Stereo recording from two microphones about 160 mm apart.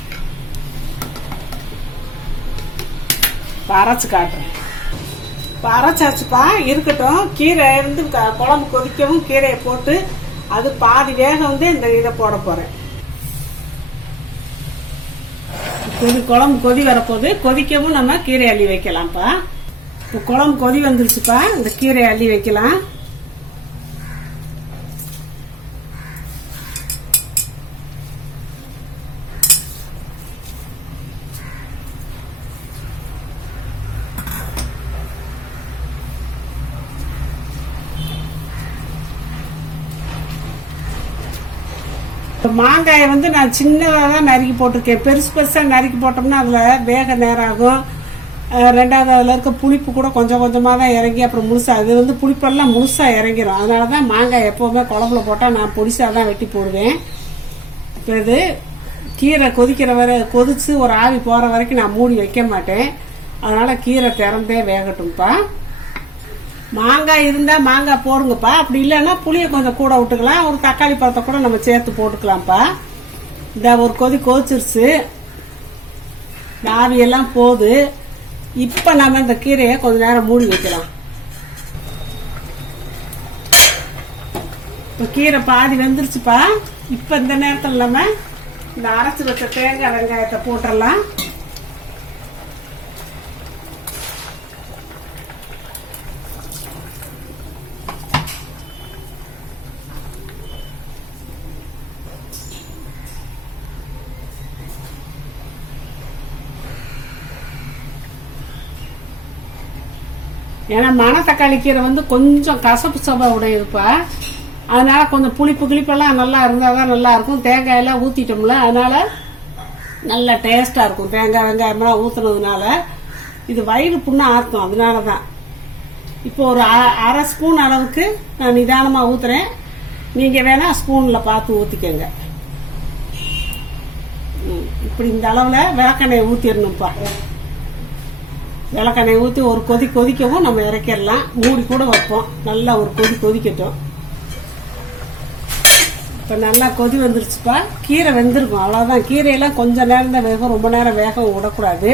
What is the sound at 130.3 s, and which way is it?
A woman's voice, 55° right (ahead or behind).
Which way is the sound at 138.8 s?
45° right (ahead or behind).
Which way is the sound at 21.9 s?
65° right (ahead or behind).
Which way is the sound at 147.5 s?
50° right (ahead or behind).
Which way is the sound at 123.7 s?
45° right (ahead or behind).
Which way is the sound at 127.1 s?
55° right (ahead or behind).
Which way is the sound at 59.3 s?
50° right (ahead or behind).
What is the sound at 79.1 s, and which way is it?
A woman's voice, 50° right (ahead or behind).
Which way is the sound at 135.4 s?
50° right (ahead or behind).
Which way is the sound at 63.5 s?
50° right (ahead or behind).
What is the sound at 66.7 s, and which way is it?
A woman's voice, 55° right (ahead or behind).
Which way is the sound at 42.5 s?
45° right (ahead or behind).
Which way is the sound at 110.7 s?
45° right (ahead or behind).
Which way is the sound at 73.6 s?
45° right (ahead or behind).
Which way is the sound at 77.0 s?
45° right (ahead or behind).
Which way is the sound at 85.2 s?
55° right (ahead or behind).